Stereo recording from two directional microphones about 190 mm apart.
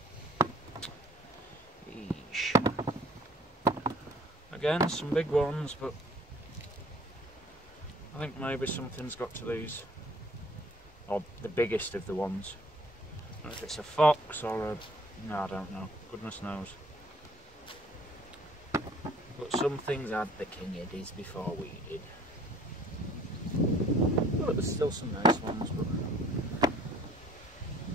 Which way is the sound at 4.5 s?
5° left (ahead or behind).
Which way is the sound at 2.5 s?
20° right (ahead or behind).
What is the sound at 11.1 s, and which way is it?
Speech, 10° left (ahead or behind).